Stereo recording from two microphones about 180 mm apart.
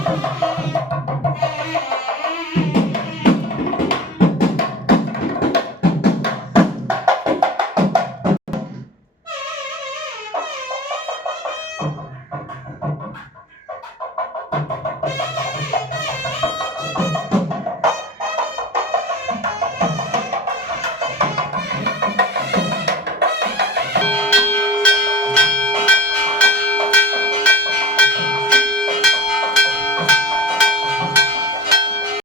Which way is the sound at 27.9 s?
5° left (ahead or behind).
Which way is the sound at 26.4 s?
10° left (ahead or behind).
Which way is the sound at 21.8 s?
70° right (ahead or behind).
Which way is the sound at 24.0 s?
10° left (ahead or behind).